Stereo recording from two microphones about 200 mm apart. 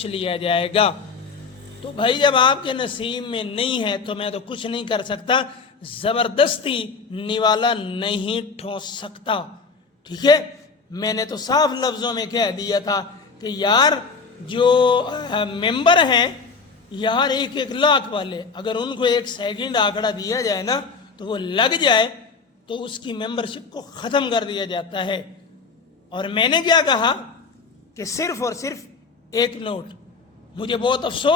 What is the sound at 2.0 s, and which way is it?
A man's voice, 25° left (ahead or behind).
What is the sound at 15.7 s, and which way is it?
A man's voice, 25° left (ahead or behind).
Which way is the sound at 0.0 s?
25° left (ahead or behind).